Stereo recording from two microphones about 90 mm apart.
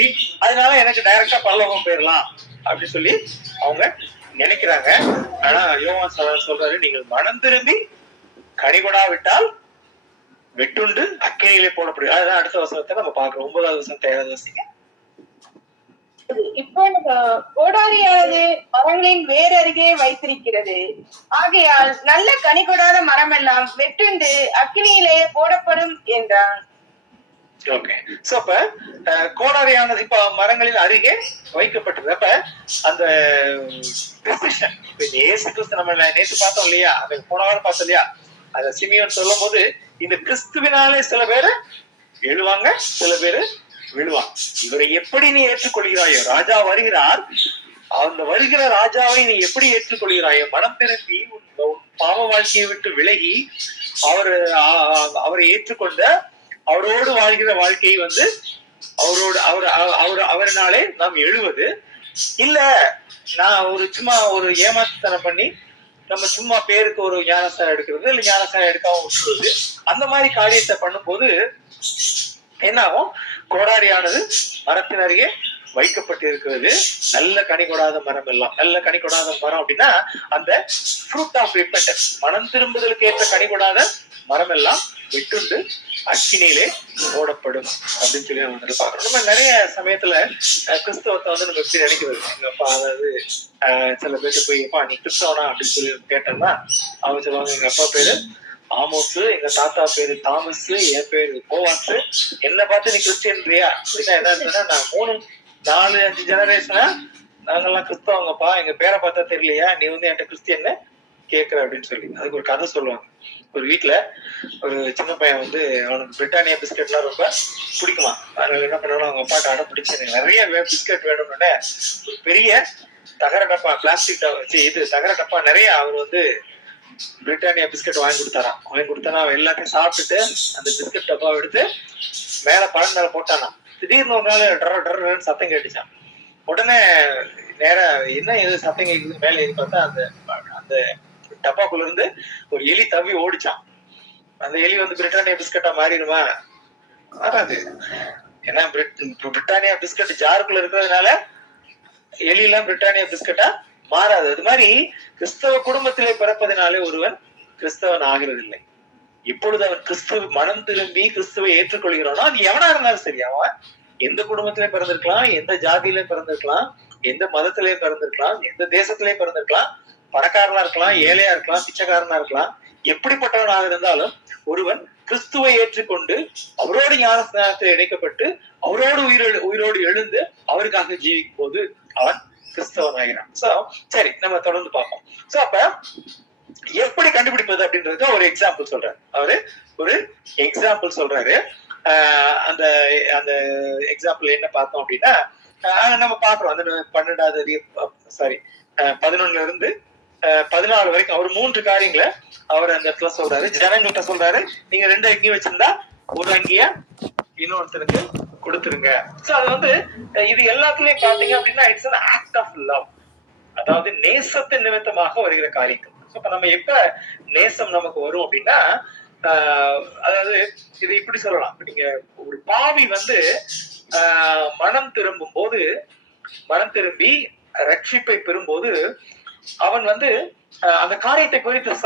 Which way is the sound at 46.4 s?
45° right (ahead or behind).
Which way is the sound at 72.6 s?
40° right (ahead or behind).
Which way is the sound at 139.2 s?
45° right (ahead or behind).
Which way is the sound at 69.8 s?
40° right (ahead or behind).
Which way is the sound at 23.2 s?
40° right (ahead or behind).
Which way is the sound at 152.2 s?
45° right (ahead or behind).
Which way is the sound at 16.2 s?
45° right (ahead or behind).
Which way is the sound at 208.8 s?
50° right (ahead or behind).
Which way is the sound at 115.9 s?
45° right (ahead or behind).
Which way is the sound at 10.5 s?
45° right (ahead or behind).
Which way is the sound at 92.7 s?
45° right (ahead or behind).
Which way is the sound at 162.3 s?
40° right (ahead or behind).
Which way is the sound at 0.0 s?
40° right (ahead or behind).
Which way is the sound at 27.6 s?
45° right (ahead or behind).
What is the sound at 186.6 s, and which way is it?
Speech, 40° right (ahead or behind).